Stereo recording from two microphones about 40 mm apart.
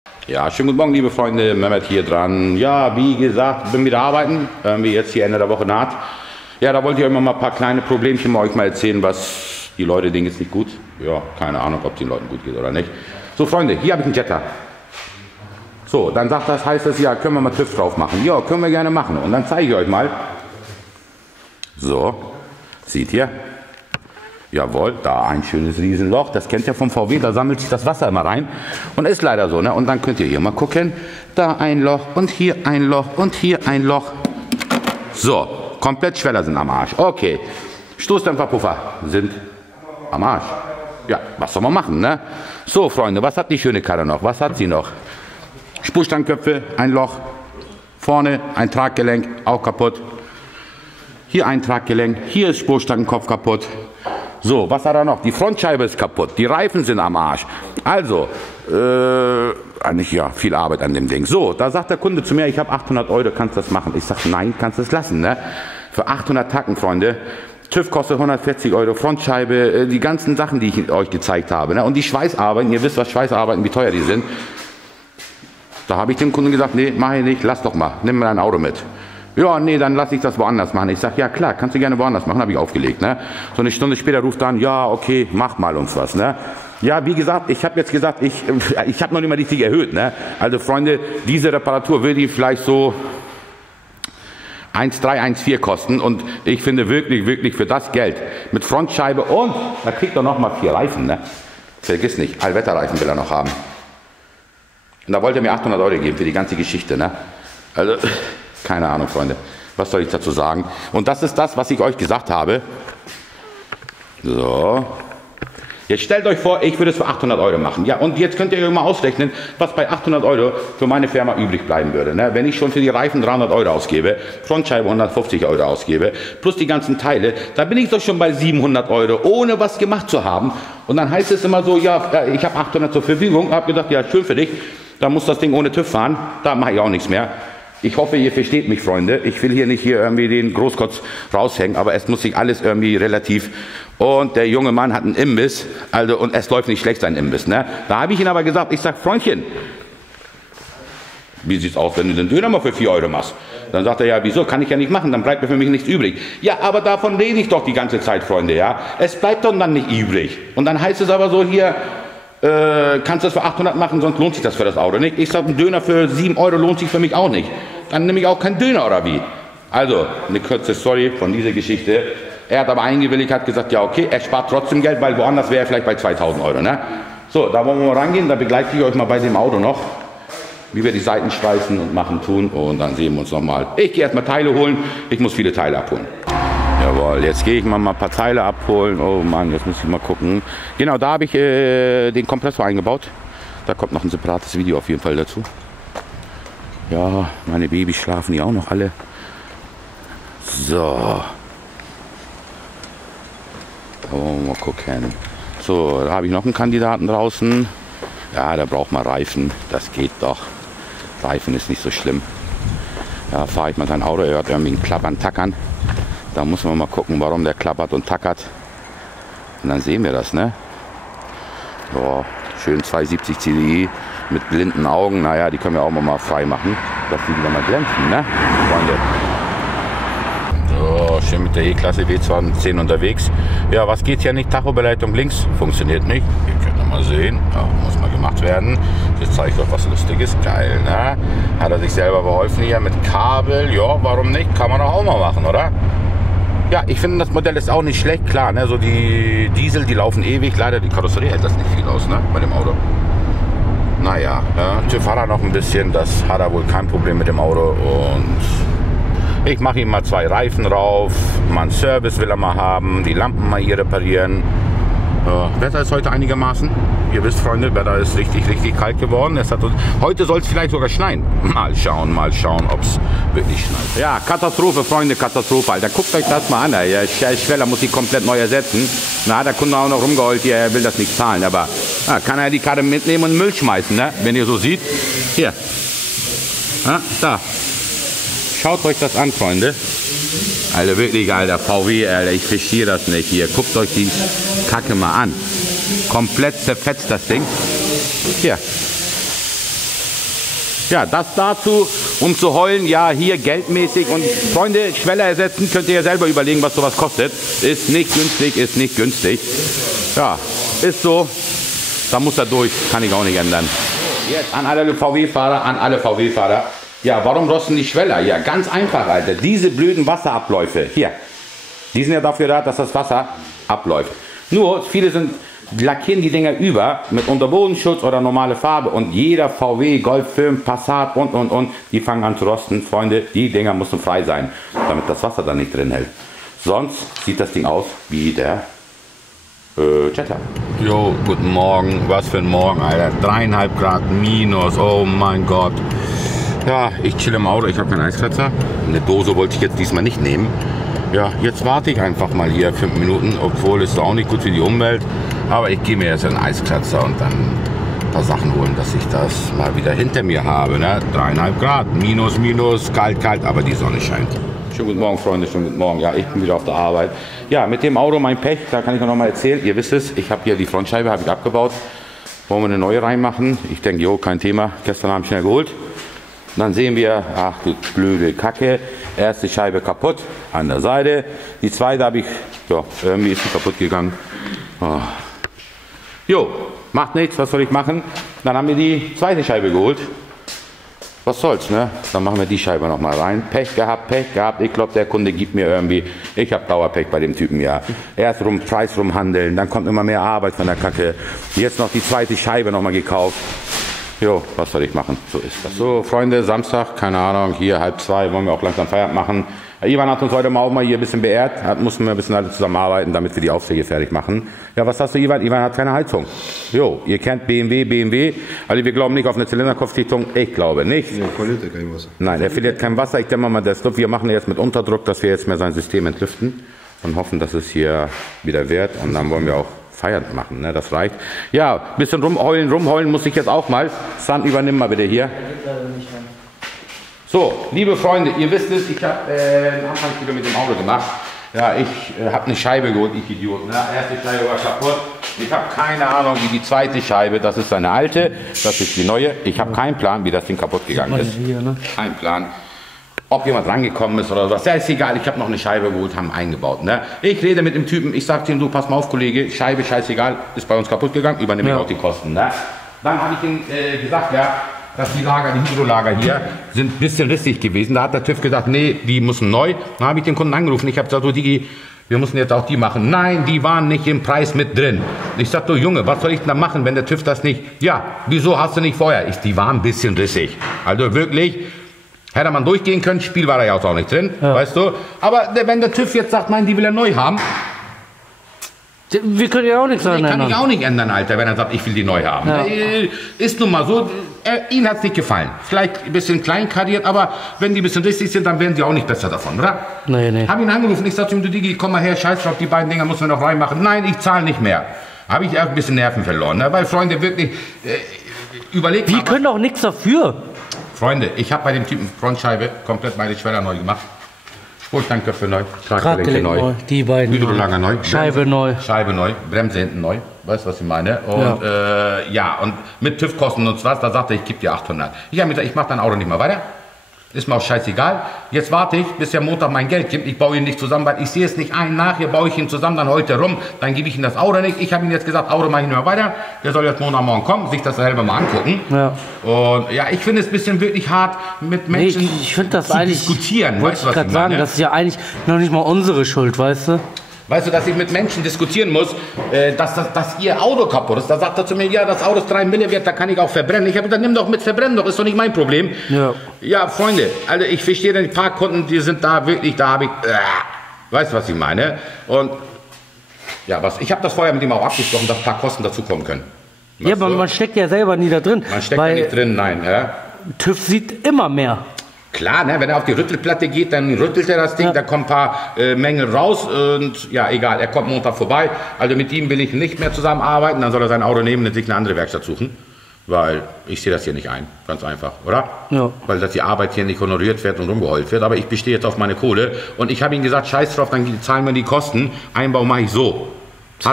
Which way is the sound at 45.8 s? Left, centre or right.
Right.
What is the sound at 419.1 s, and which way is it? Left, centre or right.
A man's voice, right.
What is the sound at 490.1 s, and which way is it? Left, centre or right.
A man's voice, centre.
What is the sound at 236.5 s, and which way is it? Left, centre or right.
Vehicle, centre.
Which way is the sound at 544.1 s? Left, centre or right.
Right.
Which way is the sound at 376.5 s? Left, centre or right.
Right.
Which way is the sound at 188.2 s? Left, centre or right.
Right.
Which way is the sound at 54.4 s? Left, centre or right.
Right.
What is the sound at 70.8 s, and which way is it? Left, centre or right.
A man's voice, right.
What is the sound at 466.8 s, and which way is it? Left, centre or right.
Speech, left.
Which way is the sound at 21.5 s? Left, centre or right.
Right.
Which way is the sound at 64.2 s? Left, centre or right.
Right.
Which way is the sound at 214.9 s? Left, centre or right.
Right.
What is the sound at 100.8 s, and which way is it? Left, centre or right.
Speech, right.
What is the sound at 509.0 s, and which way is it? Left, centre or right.
Speech, right.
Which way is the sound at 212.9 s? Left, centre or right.
Right.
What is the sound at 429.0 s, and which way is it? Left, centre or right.
A man's voice, right.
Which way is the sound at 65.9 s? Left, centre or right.
Right.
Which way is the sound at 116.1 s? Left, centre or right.
Centre.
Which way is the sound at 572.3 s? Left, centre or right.
Centre.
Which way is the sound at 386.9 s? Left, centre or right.
Right.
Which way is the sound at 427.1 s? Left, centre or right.
Right.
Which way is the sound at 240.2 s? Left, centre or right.
Right.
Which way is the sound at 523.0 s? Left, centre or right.
Centre.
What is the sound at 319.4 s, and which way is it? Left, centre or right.
Speech, right.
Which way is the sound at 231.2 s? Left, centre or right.
Right.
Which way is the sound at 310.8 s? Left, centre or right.
Left.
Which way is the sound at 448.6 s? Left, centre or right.
Centre.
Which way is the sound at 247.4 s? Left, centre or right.
Right.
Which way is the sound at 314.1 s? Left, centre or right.
Centre.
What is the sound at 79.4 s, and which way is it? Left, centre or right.
A man's voice, right.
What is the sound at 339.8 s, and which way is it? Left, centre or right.
Speech, centre.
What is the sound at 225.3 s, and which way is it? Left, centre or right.
Speech, centre.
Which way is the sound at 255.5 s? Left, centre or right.
Right.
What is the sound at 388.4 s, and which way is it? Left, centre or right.
Speech, right.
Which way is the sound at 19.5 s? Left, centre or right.
Right.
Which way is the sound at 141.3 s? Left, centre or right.
Centre.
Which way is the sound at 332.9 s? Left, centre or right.
Right.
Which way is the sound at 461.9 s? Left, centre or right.
Left.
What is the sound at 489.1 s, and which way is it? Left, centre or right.
A man's voice, right.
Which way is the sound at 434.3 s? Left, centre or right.
Right.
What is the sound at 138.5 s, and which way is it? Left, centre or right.
Speech, left.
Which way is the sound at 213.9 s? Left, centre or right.
Right.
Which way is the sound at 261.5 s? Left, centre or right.
Right.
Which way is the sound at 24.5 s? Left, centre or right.
Right.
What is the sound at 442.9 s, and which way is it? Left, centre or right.
A man's voice, centre.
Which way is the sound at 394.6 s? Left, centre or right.
Centre.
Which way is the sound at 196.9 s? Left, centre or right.
Right.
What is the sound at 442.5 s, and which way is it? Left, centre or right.
Speech, centre.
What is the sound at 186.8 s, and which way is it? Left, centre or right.
Speech, centre.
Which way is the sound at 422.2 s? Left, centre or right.
Right.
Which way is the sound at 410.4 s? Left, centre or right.
Right.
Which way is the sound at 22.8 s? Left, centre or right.
Right.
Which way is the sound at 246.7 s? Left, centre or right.
Right.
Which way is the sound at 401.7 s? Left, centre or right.
Right.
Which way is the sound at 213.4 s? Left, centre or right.
Right.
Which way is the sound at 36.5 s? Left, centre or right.
Right.